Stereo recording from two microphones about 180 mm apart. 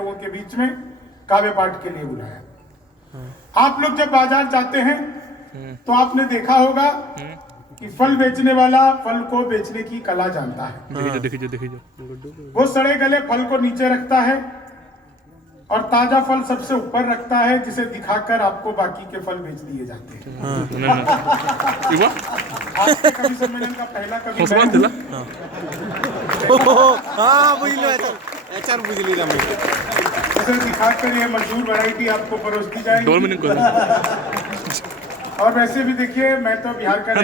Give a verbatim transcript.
के बीच में काव्य पाठ के लिए बुलाया। आप लोग जब बाजार जाते हैं तो आपने देखा होगा कि फल बेचने वाला फल को बेचने की कला जानता है। देखिए देखिए वो सड़े गले फल को नीचे रखता है और ताजा फल सबसे ऊपर रखता है, जिसे दिखाकर आपको बाकी के फल बेच दिए जाते हैं। आपके कवि सम्मेलन का पहला कवि जिसे दिखाकर ये मशहूर वैरायटी आपको परोस दी जाएगी। और वैसे भी देखिए, मैं तो बिहार का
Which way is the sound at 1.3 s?
20° left (ahead or behind).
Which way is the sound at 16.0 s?
10° left (ahead or behind).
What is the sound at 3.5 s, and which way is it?
A man's voice, 25° left (ahead or behind).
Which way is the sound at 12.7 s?
15° left (ahead or behind).